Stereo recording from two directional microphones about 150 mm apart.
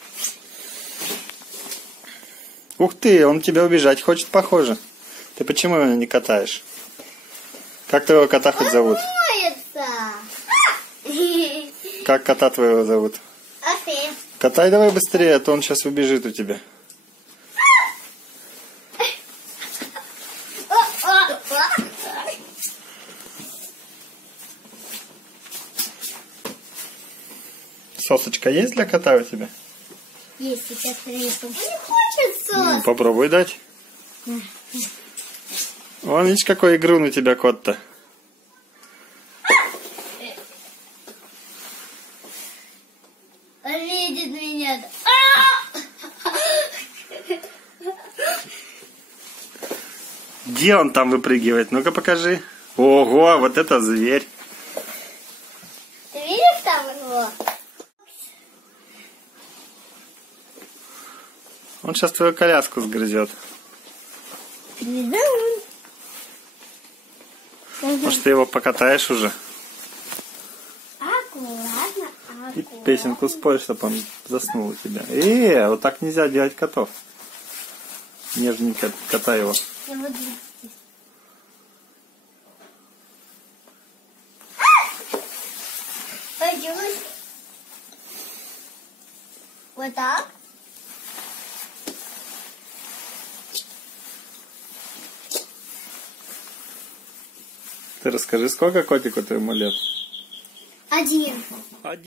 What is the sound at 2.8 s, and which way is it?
Speech, centre (ahead or behind).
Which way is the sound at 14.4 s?
5° right (ahead or behind).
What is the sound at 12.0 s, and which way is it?
Speech, centre (ahead or behind).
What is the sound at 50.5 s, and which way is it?
Speech, centre (ahead or behind).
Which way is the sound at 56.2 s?
10° right (ahead or behind).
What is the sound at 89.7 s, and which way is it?
Speech, 15° left (ahead or behind).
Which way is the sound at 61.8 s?
10° right (ahead or behind).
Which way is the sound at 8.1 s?
5° right (ahead or behind).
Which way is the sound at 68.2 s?
10° right (ahead or behind).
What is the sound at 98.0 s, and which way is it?
Speech, 15° right (ahead or behind).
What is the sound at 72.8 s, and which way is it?
Speech, 20° right (ahead or behind).